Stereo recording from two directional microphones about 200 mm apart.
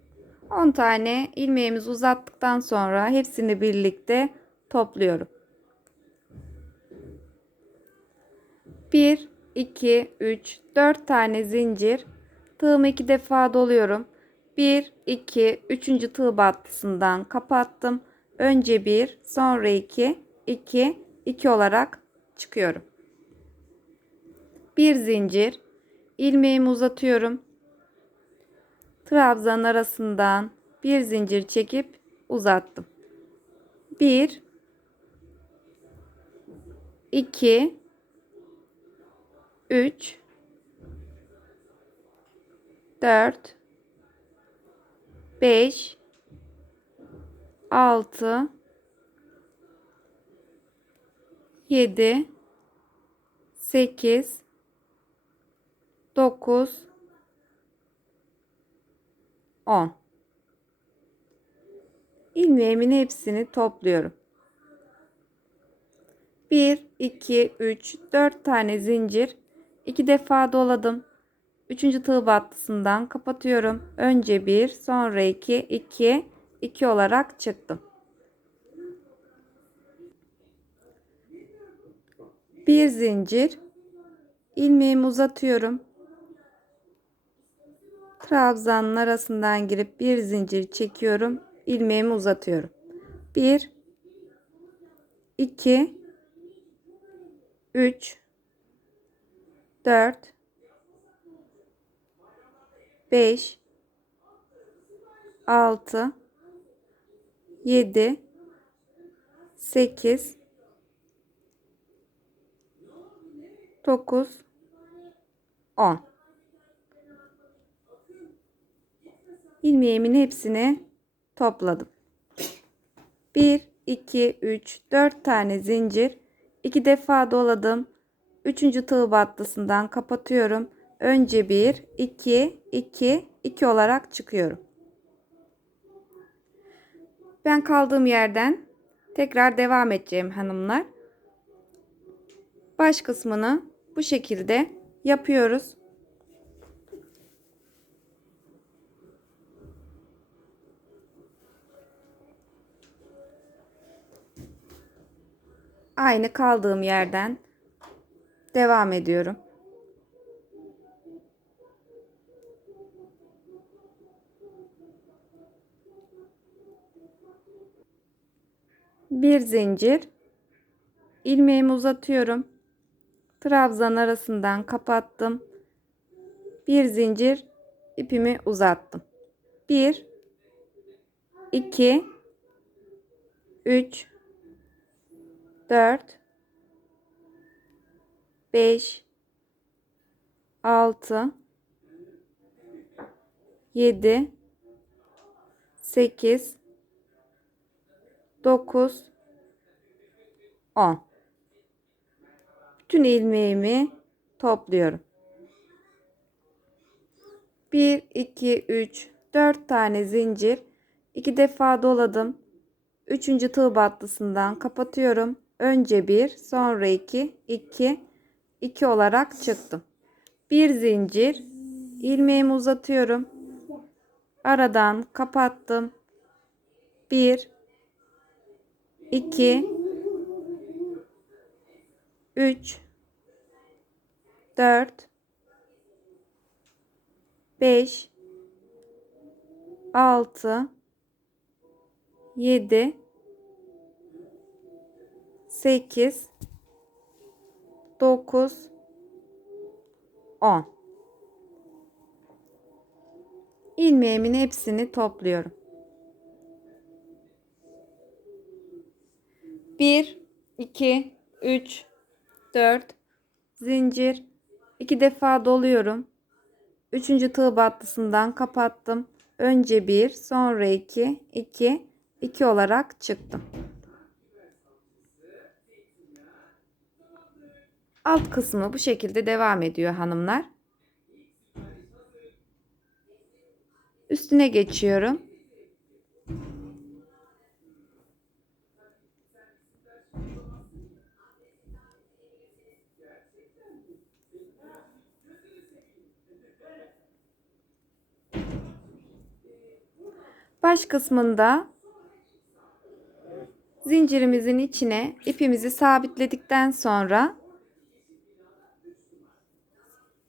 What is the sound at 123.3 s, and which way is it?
A woman's voice, 10° right (ahead or behind).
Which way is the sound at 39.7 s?
5° right (ahead or behind).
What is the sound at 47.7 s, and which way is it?
Speech, 5° right (ahead or behind).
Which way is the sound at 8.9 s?
5° right (ahead or behind).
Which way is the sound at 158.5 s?
15° right (ahead or behind).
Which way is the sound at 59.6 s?
5° right (ahead or behind).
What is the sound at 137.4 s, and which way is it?
A woman's voice, 10° right (ahead or behind).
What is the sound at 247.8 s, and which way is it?
Speech, 15° right (ahead or behind).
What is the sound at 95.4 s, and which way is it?
Owl, 10° right (ahead or behind).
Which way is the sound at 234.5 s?
10° right (ahead or behind).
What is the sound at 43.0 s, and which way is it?
Speech, 5° right (ahead or behind).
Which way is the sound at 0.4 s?
10° right (ahead or behind).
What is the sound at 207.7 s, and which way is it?
Speech, 10° right (ahead or behind).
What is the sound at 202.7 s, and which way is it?
Speech, 10° right (ahead or behind).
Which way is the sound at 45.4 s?
5° right (ahead or behind).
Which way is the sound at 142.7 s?
5° right (ahead or behind).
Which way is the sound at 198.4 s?
10° right (ahead or behind).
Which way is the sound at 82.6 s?
10° right (ahead or behind).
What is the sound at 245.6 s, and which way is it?
A woman's voice, 10° right (ahead or behind).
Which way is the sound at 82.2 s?
35° right (ahead or behind).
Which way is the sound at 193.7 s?
10° right (ahead or behind).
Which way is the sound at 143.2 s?
5° right (ahead or behind).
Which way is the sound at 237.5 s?
10° right (ahead or behind).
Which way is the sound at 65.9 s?
10° right (ahead or behind).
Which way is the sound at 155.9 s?
15° right (ahead or behind).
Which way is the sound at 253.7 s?
10° right (ahead or behind).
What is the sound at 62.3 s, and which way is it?
A woman's voice, 10° right (ahead or behind).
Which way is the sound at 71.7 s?
5° right (ahead or behind).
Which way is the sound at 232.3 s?
10° right (ahead or behind).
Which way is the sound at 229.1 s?
10° right (ahead or behind).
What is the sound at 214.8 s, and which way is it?
A woman's voice, 15° right (ahead or behind).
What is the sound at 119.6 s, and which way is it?
A woman's voice, 10° right (ahead or behind).